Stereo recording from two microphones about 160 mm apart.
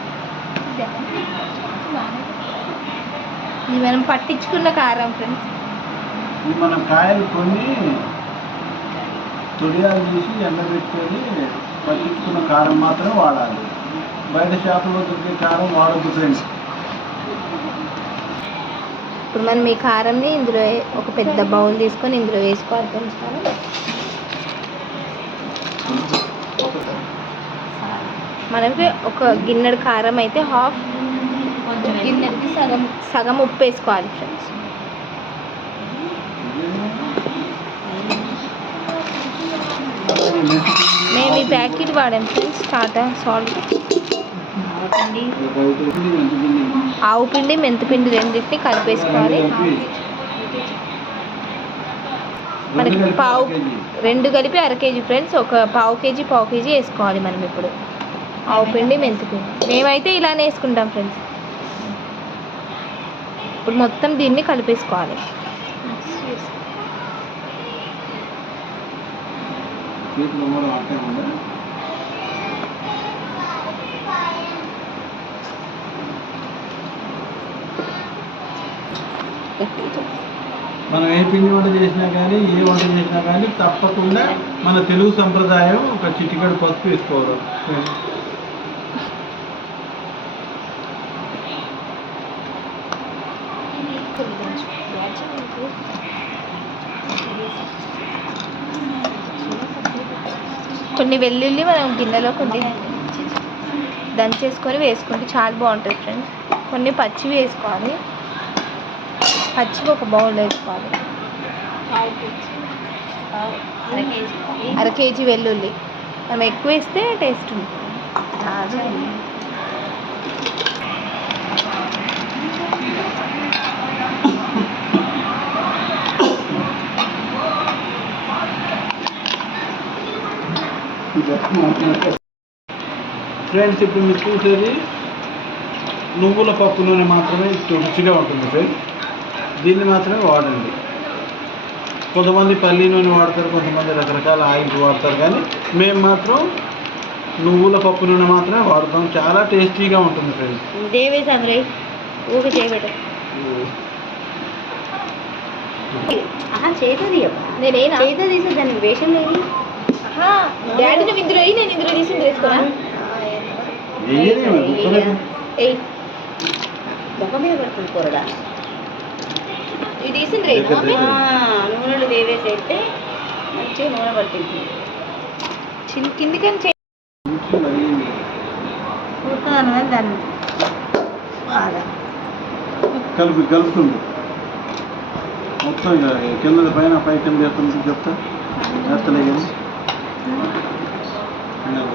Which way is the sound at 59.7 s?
10° right (ahead or behind).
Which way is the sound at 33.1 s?
15° right (ahead or behind).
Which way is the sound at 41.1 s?
10° right (ahead or behind).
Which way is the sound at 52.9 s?
5° right (ahead or behind).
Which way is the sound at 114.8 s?
25° right (ahead or behind).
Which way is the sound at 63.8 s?
5° right (ahead or behind).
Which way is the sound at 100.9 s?
5° right (ahead or behind).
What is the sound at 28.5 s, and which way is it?
Speech, 10° right (ahead or behind).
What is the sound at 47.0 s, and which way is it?
Speech, 5° left (ahead or behind).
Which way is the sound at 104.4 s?
10° right (ahead or behind).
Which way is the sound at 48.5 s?
5° right (ahead or behind).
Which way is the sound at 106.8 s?
10° right (ahead or behind).